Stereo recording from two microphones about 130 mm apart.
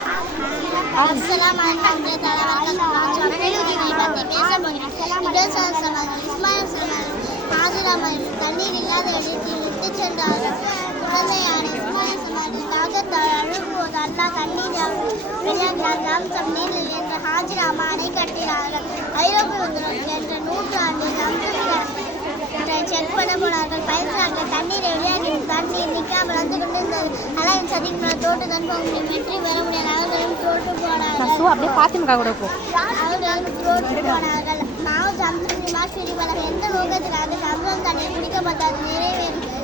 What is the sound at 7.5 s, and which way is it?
Children playing, 30° left (ahead or behind).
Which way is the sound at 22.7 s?
20° left (ahead or behind).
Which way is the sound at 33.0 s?
30° left (ahead or behind).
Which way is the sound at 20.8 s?
25° left (ahead or behind).